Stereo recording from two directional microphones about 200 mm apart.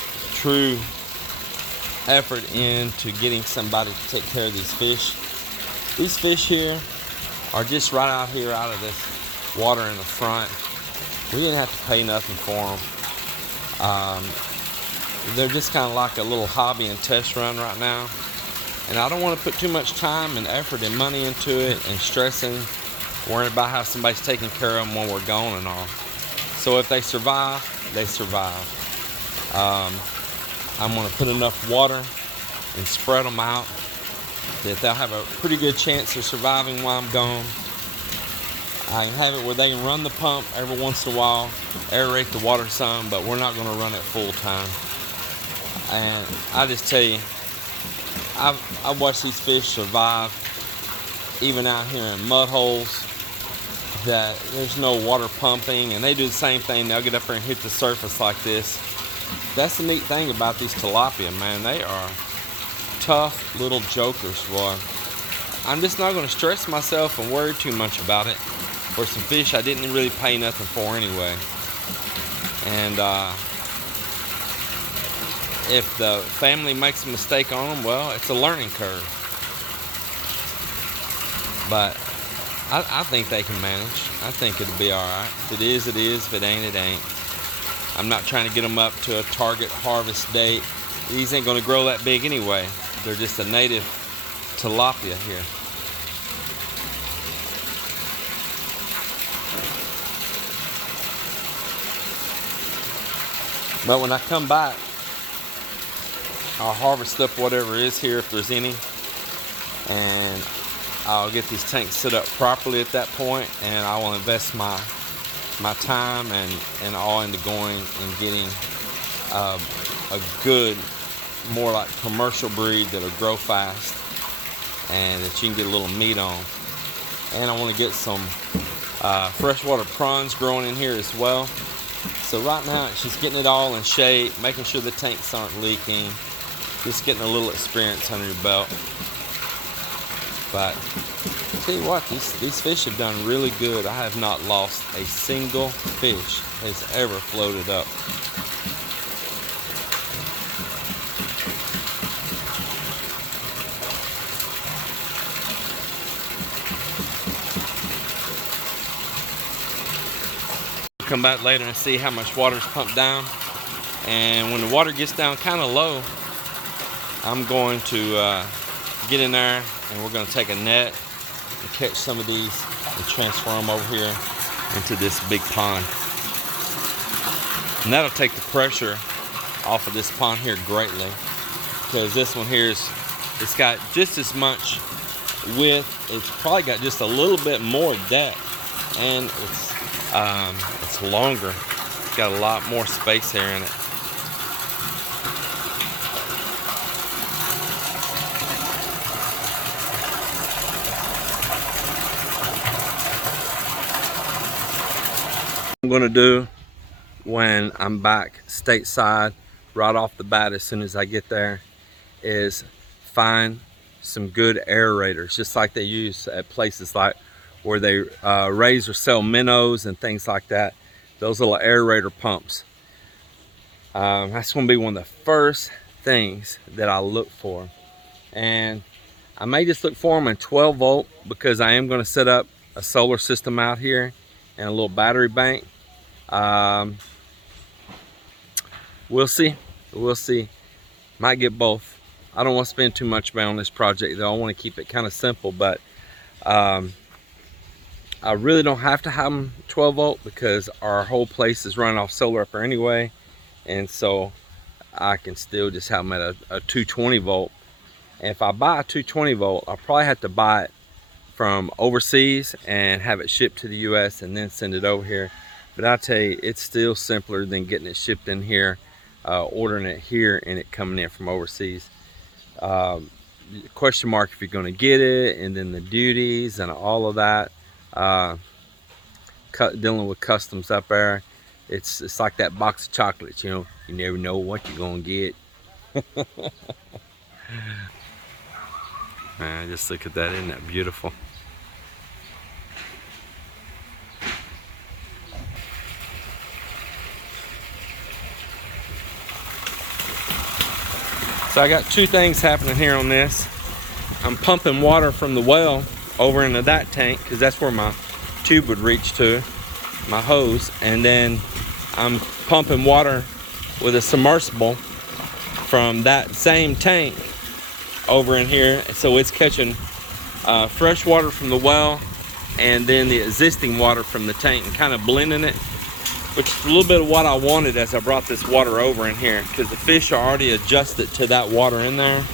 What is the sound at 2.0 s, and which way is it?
Speech, 15° left (ahead or behind).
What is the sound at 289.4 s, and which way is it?
Speech, 10° left (ahead or behind).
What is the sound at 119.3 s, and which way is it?
Speech, 15° left (ahead or behind).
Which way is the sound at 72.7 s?
15° left (ahead or behind).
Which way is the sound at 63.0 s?
15° left (ahead or behind).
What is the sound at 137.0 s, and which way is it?
Speech, 15° left (ahead or behind).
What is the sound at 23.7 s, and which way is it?
Speech, 15° left (ahead or behind).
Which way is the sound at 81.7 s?
15° left (ahead or behind).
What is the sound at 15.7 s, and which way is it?
Speech, 20° left (ahead or behind).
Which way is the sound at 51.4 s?
20° left (ahead or behind).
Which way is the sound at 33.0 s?
15° left (ahead or behind).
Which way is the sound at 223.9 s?
20° left (ahead or behind).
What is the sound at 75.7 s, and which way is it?
Speech, 15° left (ahead or behind).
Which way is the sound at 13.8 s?
20° left (ahead or behind).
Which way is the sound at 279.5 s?
15° left (ahead or behind).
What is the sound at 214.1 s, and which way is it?
Speech, 15° left (ahead or behind).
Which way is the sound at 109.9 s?
15° left (ahead or behind).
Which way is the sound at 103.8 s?
20° left (ahead or behind).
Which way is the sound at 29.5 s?
15° left (ahead or behind).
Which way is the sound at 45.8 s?
20° left (ahead or behind).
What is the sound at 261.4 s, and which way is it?
Speech, 15° left (ahead or behind).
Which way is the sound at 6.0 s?
20° left (ahead or behind).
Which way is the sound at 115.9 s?
10° left (ahead or behind).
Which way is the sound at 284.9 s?
15° left (ahead or behind).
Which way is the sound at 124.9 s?
15° left (ahead or behind).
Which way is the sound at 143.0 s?
15° left (ahead or behind).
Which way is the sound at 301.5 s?
15° left (ahead or behind).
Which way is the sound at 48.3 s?
20° left (ahead or behind).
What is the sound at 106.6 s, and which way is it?
Speech, 10° left (ahead or behind).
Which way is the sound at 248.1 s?
20° left (ahead or behind).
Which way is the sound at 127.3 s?
20° left (ahead or behind).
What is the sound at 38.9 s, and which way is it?
Speech, 20° left (ahead or behind).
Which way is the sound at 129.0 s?
10° left (ahead or behind).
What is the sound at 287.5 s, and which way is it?
Speech, 5° left (ahead or behind).